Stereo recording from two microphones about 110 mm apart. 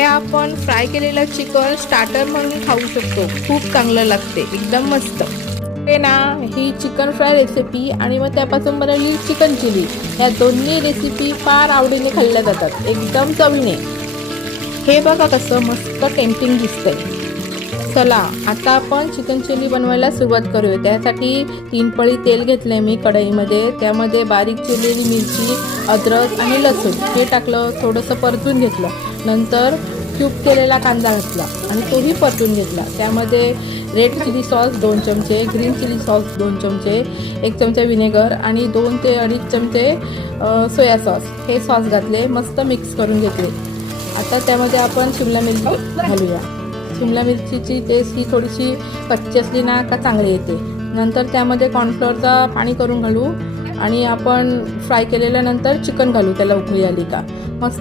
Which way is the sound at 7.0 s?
50° left (ahead or behind).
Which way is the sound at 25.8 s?
50° left (ahead or behind).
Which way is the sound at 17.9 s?
70° left (ahead or behind).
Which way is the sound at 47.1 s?
40° left (ahead or behind).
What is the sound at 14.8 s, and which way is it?
Speech, 80° left.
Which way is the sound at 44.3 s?
55° left (ahead or behind).